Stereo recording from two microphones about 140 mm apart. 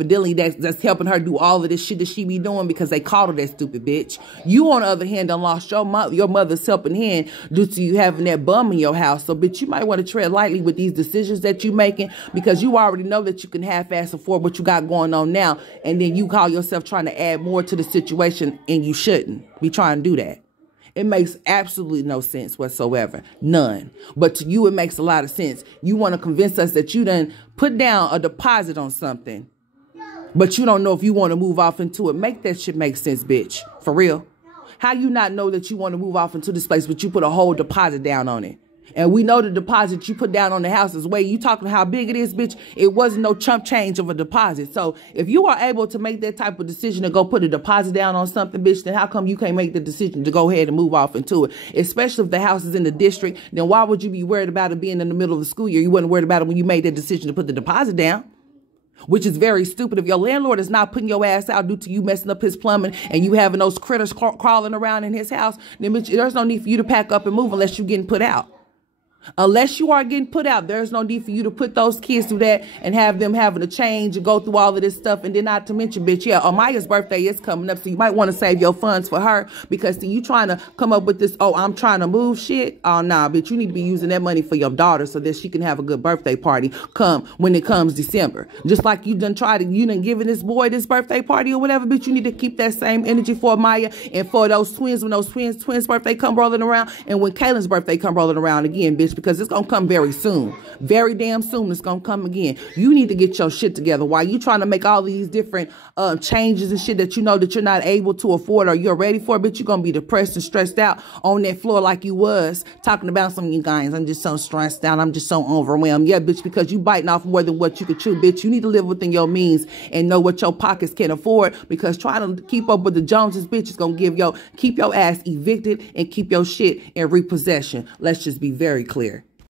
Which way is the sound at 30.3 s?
40° right (ahead or behind).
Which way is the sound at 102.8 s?
25° right (ahead or behind).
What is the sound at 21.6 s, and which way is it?
Speech, 45° right (ahead or behind).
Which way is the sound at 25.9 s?
25° right (ahead or behind).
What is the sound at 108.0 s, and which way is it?
Speech, 30° right (ahead or behind).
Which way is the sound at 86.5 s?
30° right (ahead or behind).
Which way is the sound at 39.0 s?
30° right (ahead or behind).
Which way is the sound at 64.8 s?
40° right (ahead or behind).